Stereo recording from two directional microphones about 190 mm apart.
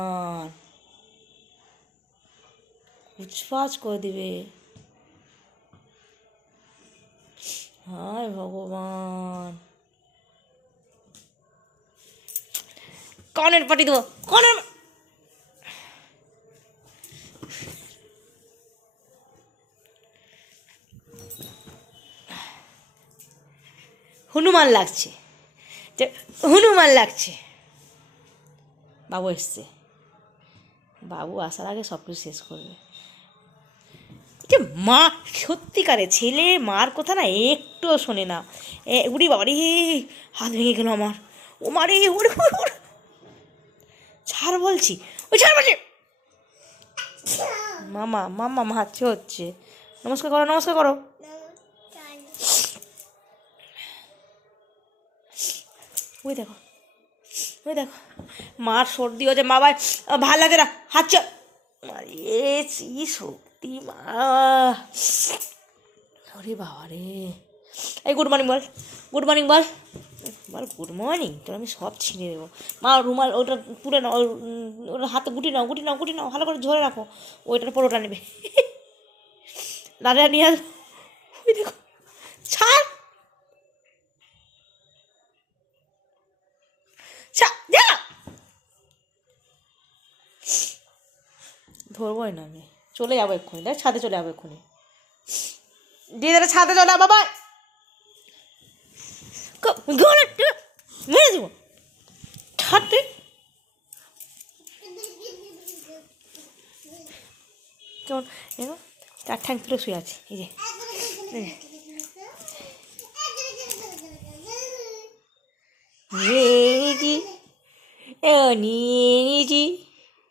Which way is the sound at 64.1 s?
20° right (ahead or behind).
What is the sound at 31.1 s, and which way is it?
Speech, 25° right (ahead or behind).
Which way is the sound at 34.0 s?
20° right (ahead or behind).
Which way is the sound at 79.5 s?
15° right (ahead or behind).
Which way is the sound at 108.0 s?
5° right (ahead or behind).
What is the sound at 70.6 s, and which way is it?
Speech, 10° right (ahead or behind).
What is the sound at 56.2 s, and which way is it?
Speech, 10° right (ahead or behind).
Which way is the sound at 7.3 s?
30° right (ahead or behind).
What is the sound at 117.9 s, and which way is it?
Speech, 40° right (ahead or behind).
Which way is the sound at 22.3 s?
10° right (ahead or behind).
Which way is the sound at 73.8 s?
15° right (ahead or behind).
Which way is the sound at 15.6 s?
15° right (ahead or behind).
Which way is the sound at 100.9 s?
25° right (ahead or behind).